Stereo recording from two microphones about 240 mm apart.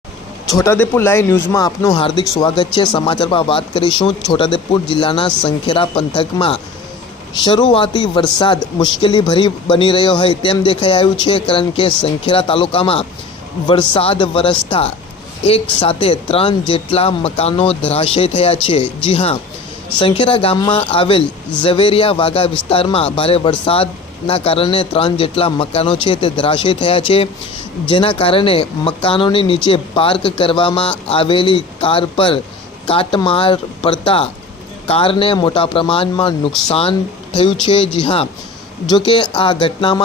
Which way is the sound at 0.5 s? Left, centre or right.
Centre.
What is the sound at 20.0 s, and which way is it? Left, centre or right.
Speech, left.